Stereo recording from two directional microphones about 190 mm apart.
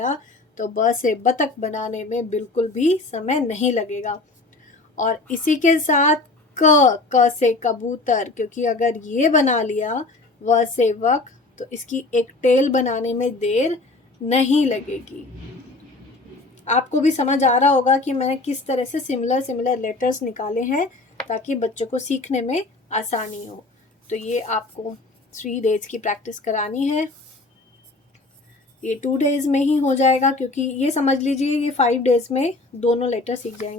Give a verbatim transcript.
तो ब से बतख बनाने में बिल्कुल भी समय नहीं लगेगा। और इसी के साथ क क से कबूतर, क्योंकि अगर ये बना लिया व से वक तो इसकी एक टेल बनाने में देर नहीं लगेगी। आपको भी समझ आ रहा होगा कि मैंने किस तरह से सिमिलर सिमिलर लेटर्स निकाले हैं ताकि बच्चों को सीखने में आसानी हो। तो ये आपको थ्री डेज की प्रैक्टिस करानी है। ये टू डेज में ही हो जाएगा, क्योंकि ये समझ लीजिए ये फाइव डेज में दोनों लेटर सीख जाएंगे।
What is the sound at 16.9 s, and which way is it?
Speech, 35° left (ahead or behind).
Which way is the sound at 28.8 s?
40° left (ahead or behind).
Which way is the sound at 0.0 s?
40° left (ahead or behind).